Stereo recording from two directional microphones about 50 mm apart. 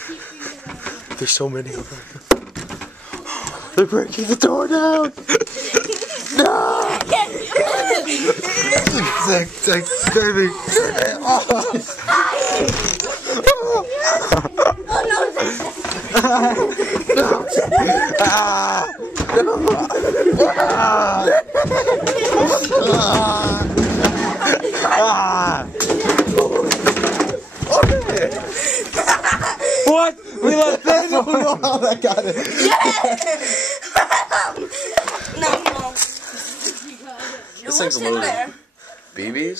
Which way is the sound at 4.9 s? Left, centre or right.
Centre.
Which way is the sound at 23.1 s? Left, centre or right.
Left.